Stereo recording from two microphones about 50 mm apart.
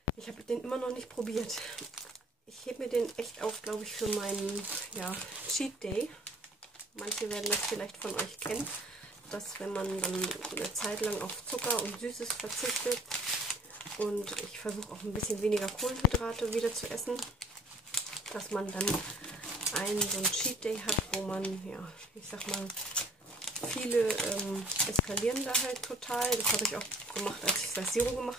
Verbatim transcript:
Ich habe den immer noch nicht probiert. Ich hebe mir den echt auf, glaube ich, für meinen ja, Cheat Day. Manche werden das vielleicht von euch kennen, dass wenn man dann eine Zeit lang auf Zucker und Süßes verzichtet und ich versuche auch ein bisschen weniger Kohlenhydrate wieder zu essen, dass man dann einen so einen Cheat Day hat, wo man, ja, ich sag mal, viele ähm, eskalieren da halt total. Das habe ich auch gemacht, als ich das Zero gemacht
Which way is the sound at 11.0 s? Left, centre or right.
Left.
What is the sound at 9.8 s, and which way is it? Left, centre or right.
Speech, centre.